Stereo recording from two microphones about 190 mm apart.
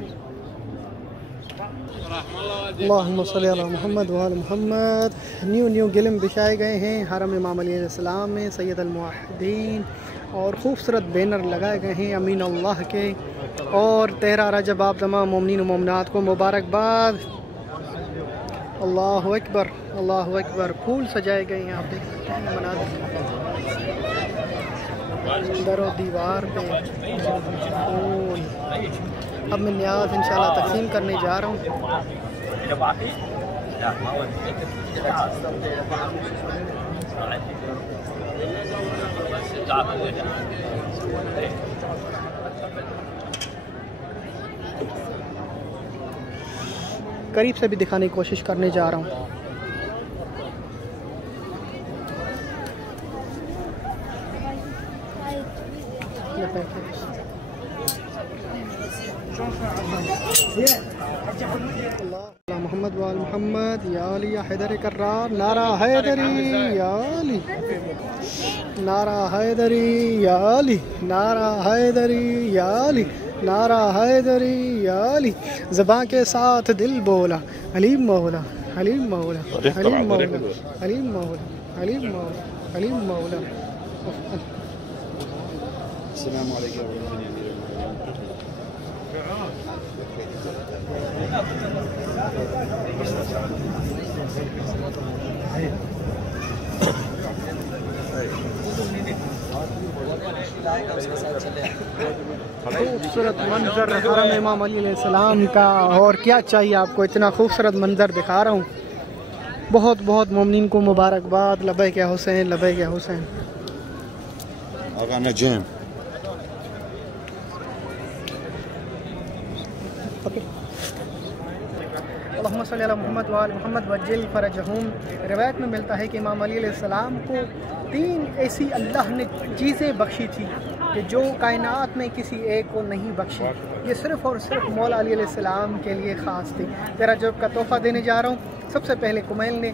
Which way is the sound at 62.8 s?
5° right (ahead or behind).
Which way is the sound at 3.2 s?
30° right (ahead or behind).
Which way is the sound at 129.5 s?
5° right (ahead or behind).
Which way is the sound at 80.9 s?
5° right (ahead or behind).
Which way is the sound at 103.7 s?
15° right (ahead or behind).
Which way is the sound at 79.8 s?
40° right (ahead or behind).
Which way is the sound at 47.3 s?
15° right (ahead or behind).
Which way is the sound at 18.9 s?
10° right (ahead or behind).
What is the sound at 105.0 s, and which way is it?
Speech, 35° right (ahead or behind).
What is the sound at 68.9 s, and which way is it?
Speech, 5° right (ahead or behind).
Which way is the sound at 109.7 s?
25° right (ahead or behind).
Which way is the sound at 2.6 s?
10° right (ahead or behind).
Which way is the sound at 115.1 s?
45° right (ahead or behind).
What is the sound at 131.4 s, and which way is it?
Speech, 10° right (ahead or behind).